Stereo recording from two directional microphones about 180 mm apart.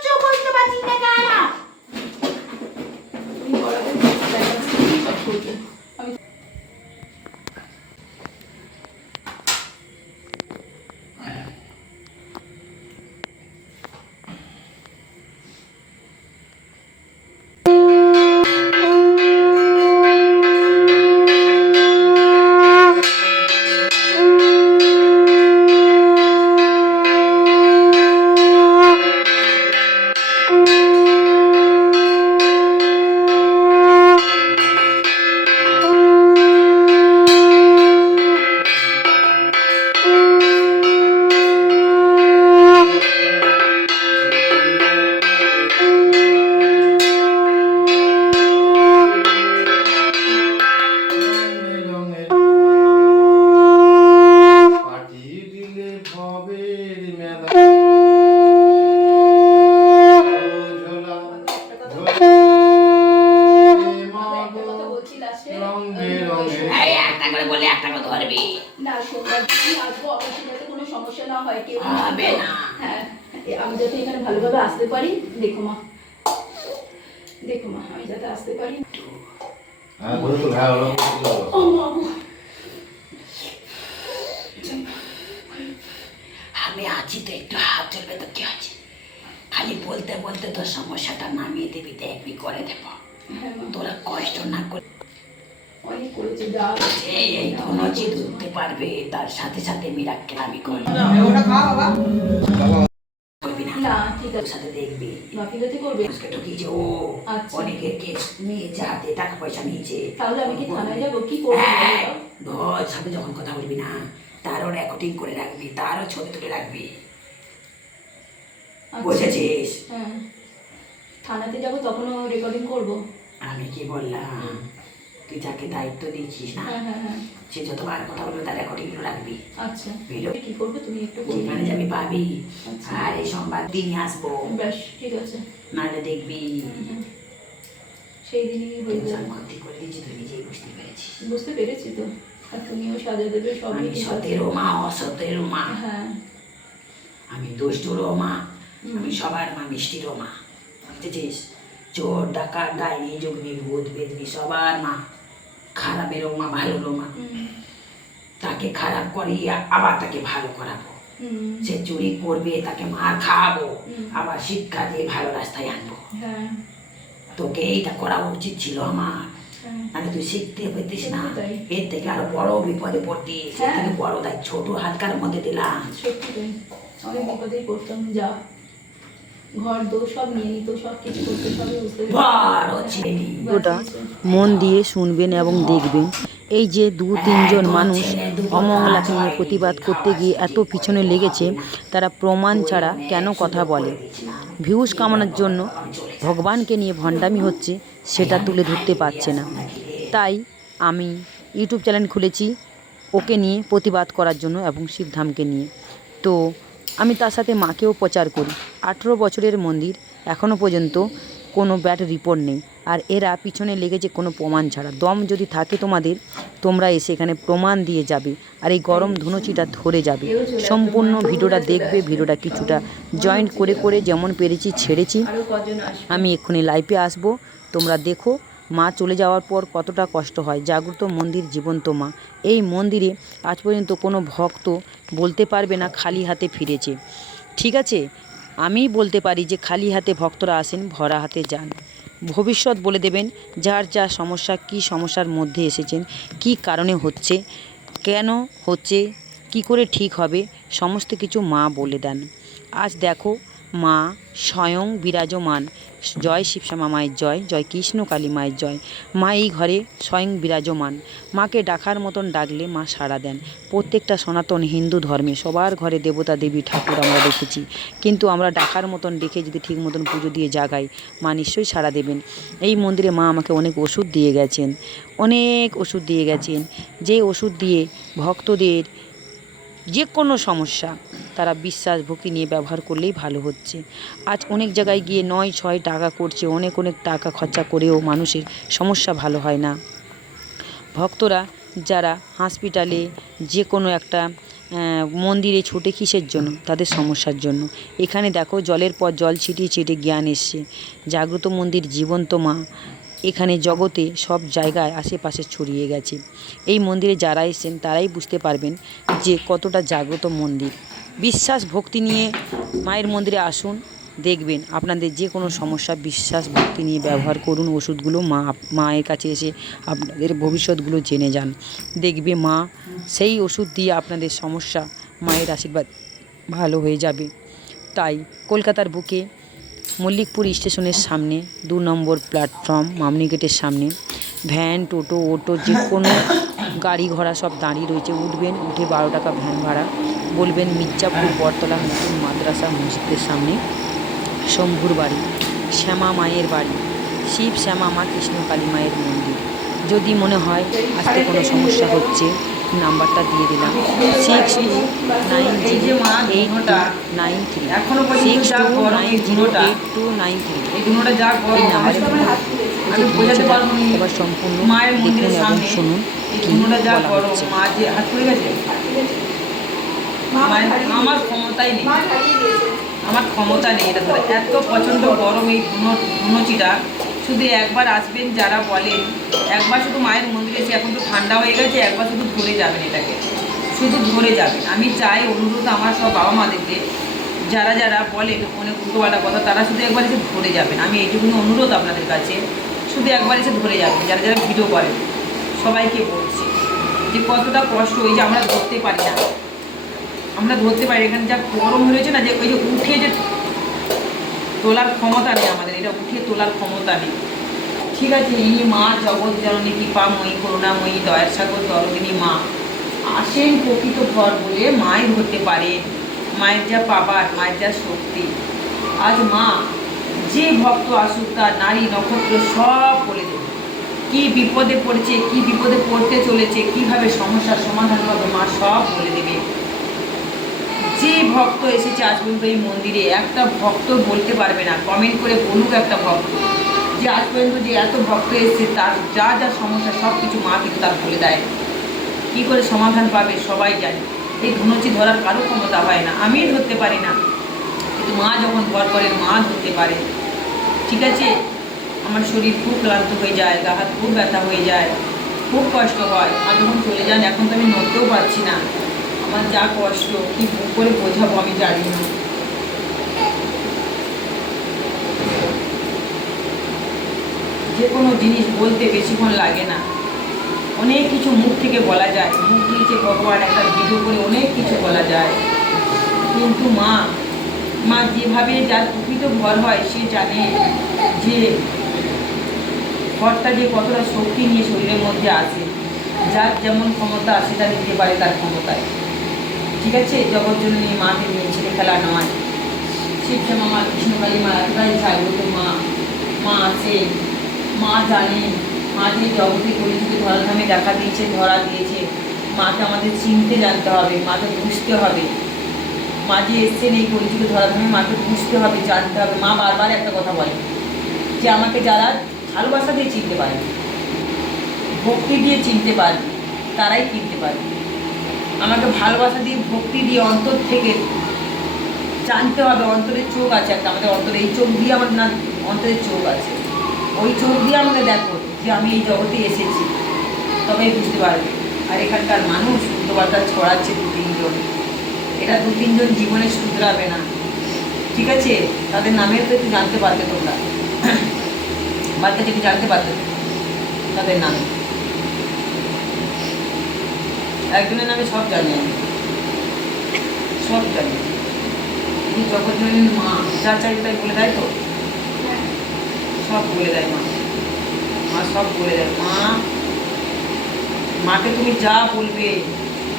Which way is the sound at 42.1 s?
10° right (ahead or behind).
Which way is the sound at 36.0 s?
5° right (ahead or behind).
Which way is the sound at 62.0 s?
20° left (ahead or behind).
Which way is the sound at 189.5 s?
20° right (ahead or behind).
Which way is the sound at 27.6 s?
15° right (ahead or behind).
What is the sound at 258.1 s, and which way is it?
Speech, 25° right (ahead or behind).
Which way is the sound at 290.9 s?
20° right (ahead or behind).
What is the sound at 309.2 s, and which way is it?
A man's voice, 20° right (ahead or behind).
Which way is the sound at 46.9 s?
50° right (ahead or behind).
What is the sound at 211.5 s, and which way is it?
Speech, 20° right (ahead or behind).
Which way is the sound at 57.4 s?
10° left (ahead or behind).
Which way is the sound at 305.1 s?
20° right (ahead or behind).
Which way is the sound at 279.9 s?
25° right (ahead or behind).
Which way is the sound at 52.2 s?
20° right (ahead or behind).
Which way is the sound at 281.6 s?
25° right (ahead or behind).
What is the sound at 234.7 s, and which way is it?
Speech, 25° right (ahead or behind).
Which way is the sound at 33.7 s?
10° right (ahead or behind).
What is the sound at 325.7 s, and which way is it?
A man's voice, 25° right (ahead or behind).